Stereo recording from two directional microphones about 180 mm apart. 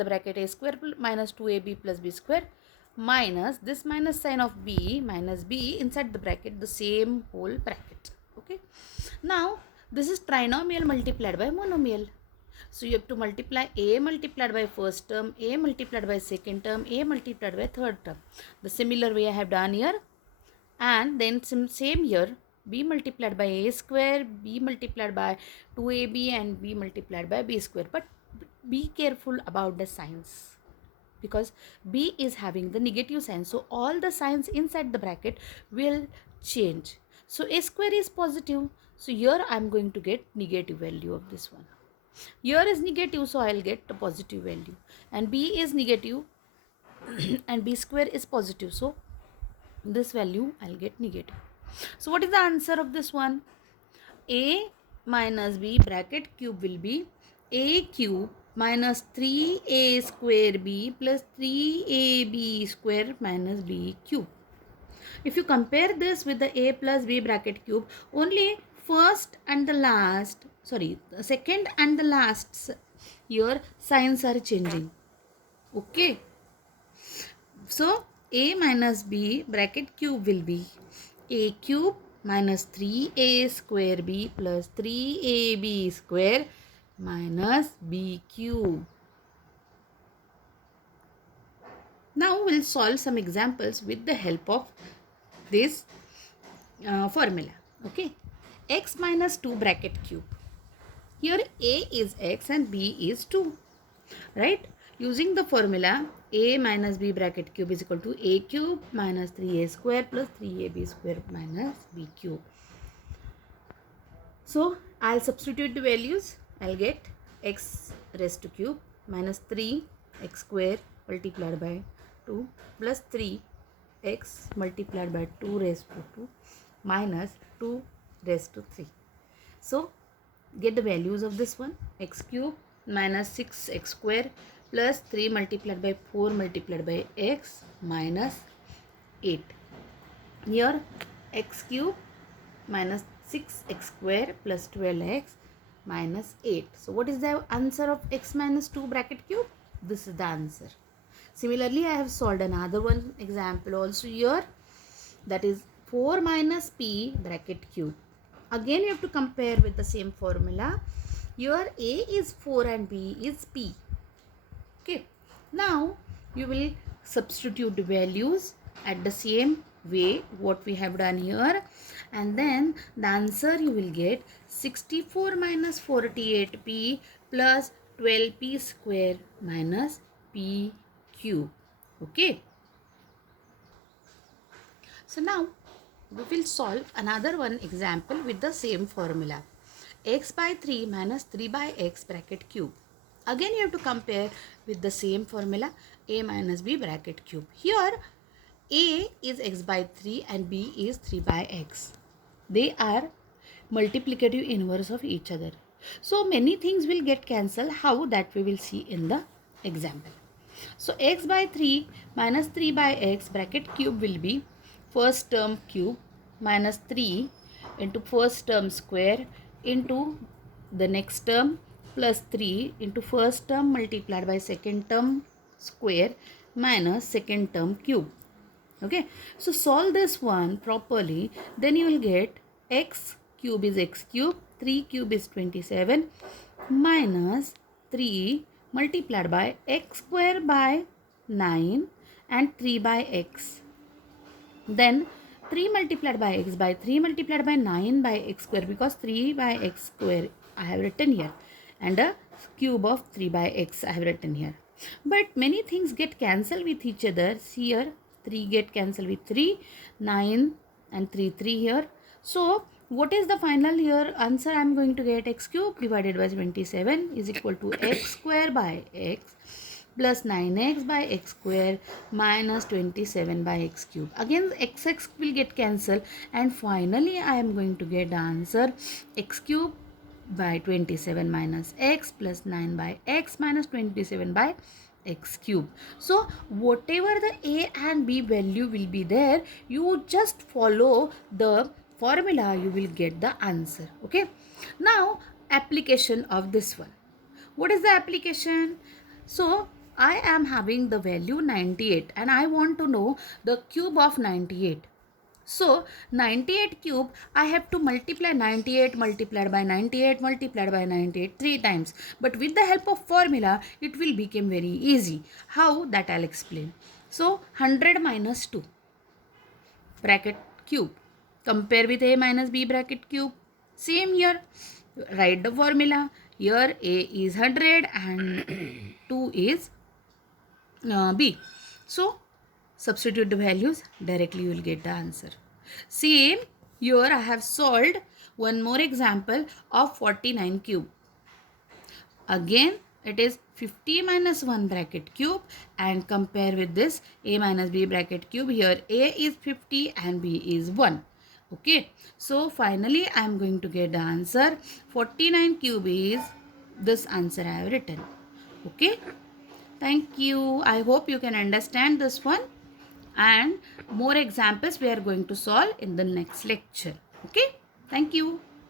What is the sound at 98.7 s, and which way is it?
A woman's voice, 40° left (ahead or behind).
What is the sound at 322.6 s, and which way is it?
Speech, 60° left (ahead or behind).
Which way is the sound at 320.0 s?
55° left (ahead or behind).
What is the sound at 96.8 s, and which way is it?
A woman's voice, 50° left (ahead or behind).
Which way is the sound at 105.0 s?
50° left (ahead or behind).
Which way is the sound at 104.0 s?
50° left (ahead or behind).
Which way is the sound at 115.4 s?
45° left (ahead or behind).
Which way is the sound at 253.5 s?
55° left (ahead or behind).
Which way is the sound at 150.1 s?
40° left (ahead or behind).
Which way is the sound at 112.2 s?
65° left (ahead or behind).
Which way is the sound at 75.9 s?
55° left (ahead or behind).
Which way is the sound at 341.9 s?
55° left (ahead or behind).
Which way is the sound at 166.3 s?
45° left (ahead or behind).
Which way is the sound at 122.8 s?
50° left (ahead or behind).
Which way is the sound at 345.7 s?
50° left (ahead or behind).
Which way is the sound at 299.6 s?
60° left (ahead or behind).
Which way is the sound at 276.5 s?
55° left (ahead or behind).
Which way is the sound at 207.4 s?
50° left (ahead or behind).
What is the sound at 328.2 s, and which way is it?
Throat clearing, 5° right (ahead or behind).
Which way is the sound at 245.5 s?
45° left (ahead or behind).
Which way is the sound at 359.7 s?
50° left (ahead or behind).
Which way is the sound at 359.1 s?
Centre (ahead or behind).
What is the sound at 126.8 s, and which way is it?
Speech, 45° left (ahead or behind).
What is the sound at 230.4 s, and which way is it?
Speech, 50° left (ahead or behind).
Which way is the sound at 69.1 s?
55° left (ahead or behind).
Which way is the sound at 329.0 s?
60° left (ahead or behind).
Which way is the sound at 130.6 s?
45° left (ahead or behind).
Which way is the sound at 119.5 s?
45° left (ahead or behind).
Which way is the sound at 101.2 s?
45° left (ahead or behind).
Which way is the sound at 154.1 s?
40° left (ahead or behind).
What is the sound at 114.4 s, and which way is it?
A woman's voice, 45° left (ahead or behind).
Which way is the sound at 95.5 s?
45° left (ahead or behind).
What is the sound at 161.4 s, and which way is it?
A woman's voice, 45° left (ahead or behind).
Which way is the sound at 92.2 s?
50° left (ahead or behind).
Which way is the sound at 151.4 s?
45° left (ahead or behind).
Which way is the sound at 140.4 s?
45° left (ahead or behind).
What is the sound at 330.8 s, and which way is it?
Speech, 60° left (ahead or behind).